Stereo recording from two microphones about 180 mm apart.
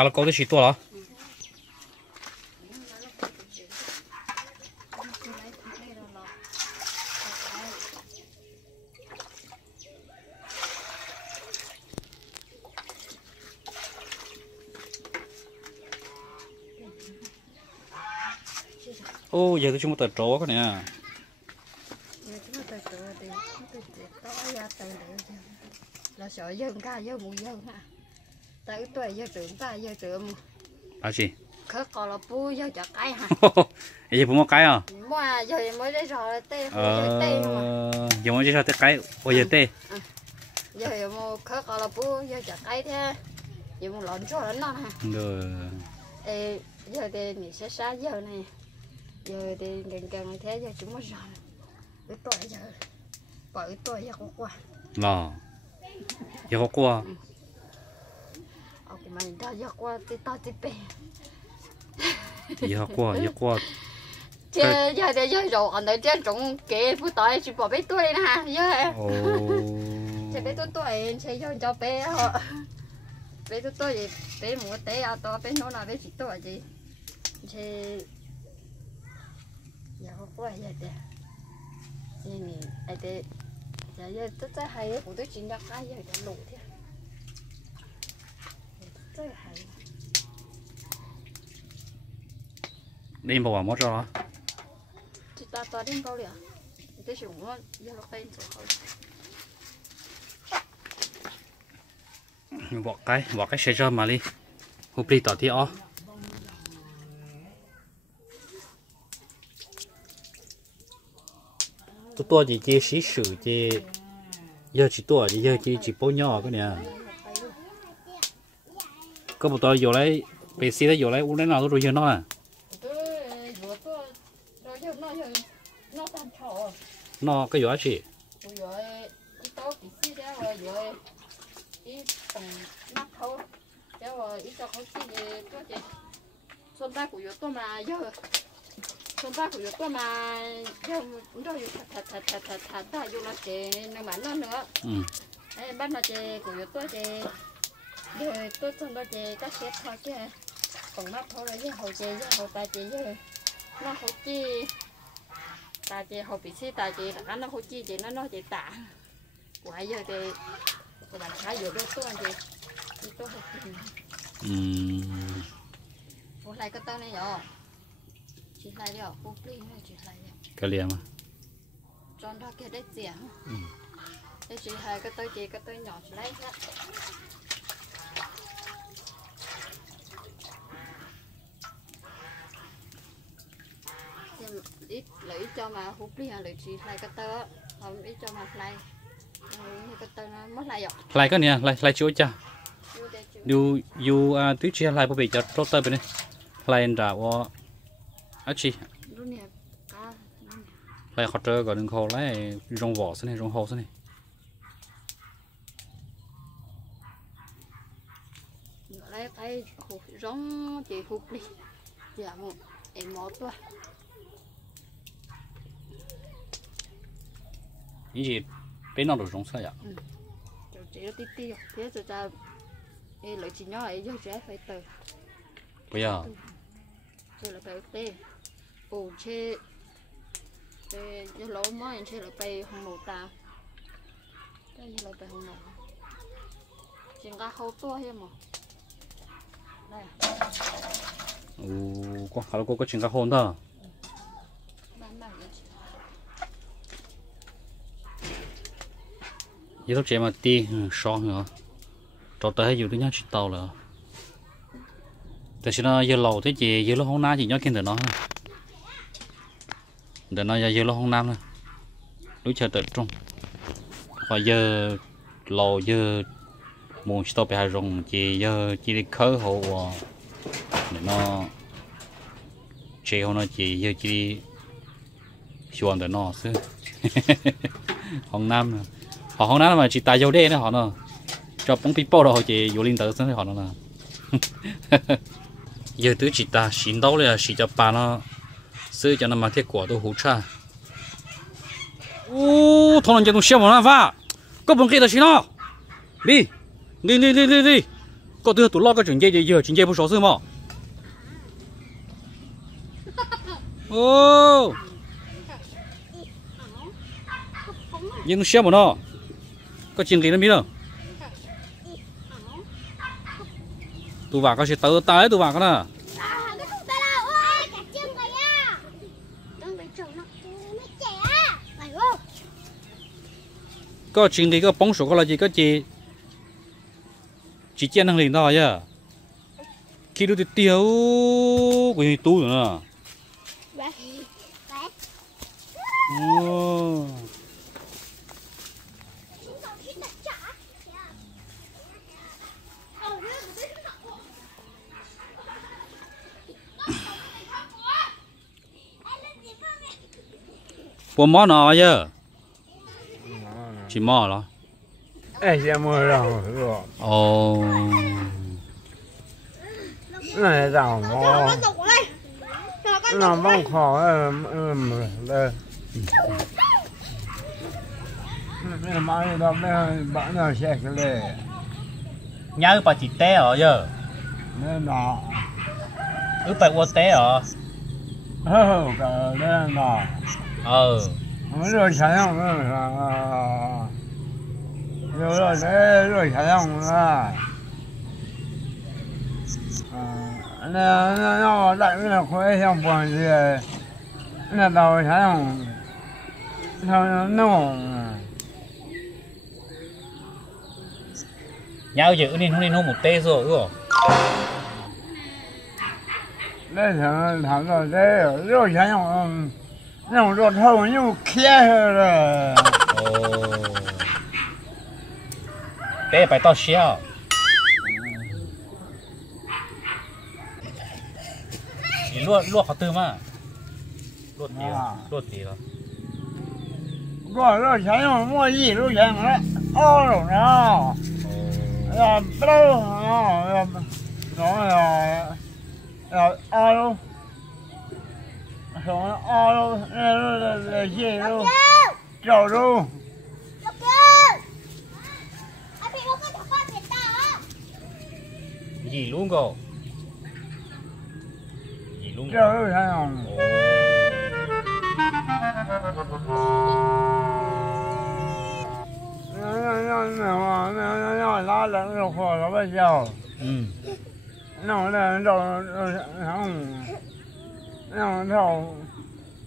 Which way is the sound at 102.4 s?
5° right (ahead or behind).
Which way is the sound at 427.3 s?
5° right (ahead or behind).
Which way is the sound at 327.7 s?
Centre (ahead or behind).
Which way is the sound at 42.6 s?
20° right (ahead or behind).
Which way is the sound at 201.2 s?
Centre (ahead or behind).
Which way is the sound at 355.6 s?
5° right (ahead or behind).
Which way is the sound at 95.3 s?
5° right (ahead or behind).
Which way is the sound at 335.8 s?
10° left (ahead or behind).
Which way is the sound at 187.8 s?
Centre (ahead or behind).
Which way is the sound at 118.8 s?
10° left (ahead or behind).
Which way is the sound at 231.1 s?
5° right (ahead or behind).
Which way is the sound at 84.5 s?
10° left (ahead or behind).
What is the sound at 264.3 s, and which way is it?
Speech, 5° left (ahead or behind).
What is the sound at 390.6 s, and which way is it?
Speech, 5° right (ahead or behind).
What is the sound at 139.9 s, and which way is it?
Speech, centre (ahead or behind).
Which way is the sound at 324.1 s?
Centre (ahead or behind).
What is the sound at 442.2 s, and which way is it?
Speech, 5° right (ahead or behind).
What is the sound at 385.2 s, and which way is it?
Speech, centre (ahead or behind).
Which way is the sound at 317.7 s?
30° left (ahead or behind).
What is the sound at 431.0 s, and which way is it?
Music, 65° left (ahead or behind).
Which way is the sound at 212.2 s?
Centre (ahead or behind).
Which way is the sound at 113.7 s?
10° left (ahead or behind).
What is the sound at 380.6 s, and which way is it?
Speech, centre (ahead or behind).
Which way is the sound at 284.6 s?
Centre (ahead or behind).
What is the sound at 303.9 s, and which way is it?
Speech, centre (ahead or behind).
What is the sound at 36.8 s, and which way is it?
Speech, 10° right (ahead or behind).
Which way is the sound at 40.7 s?
5° left (ahead or behind).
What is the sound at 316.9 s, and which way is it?
Children playing, 5° left (ahead or behind).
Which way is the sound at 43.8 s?
5° right (ahead or behind).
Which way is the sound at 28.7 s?
Centre (ahead or behind).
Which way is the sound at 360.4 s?
10° right (ahead or behind).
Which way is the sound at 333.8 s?
40° right (ahead or behind).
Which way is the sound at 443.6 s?
15° left (ahead or behind).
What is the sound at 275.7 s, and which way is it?
Speech, 5° left (ahead or behind).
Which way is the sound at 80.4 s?
5° right (ahead or behind).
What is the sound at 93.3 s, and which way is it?
Speech, 10° right (ahead or behind).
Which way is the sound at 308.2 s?
Centre (ahead or behind).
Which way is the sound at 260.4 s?
Centre (ahead or behind).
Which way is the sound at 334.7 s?
5° left (ahead or behind).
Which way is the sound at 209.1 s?
10° right (ahead or behind).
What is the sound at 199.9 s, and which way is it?
Duck, 5° right (ahead or behind).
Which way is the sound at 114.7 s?
15° right (ahead or behind).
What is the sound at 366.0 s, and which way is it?
Dog, 55° left (ahead or behind).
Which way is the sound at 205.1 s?
10° left (ahead or behind).